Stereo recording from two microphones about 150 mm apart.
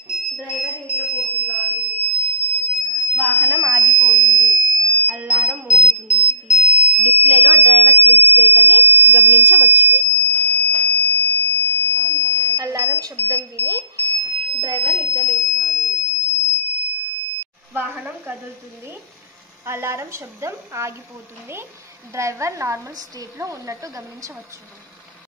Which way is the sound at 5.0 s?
10° right (ahead or behind).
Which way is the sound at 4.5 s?
25° right (ahead or behind).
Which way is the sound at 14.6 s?
40° right (ahead or behind).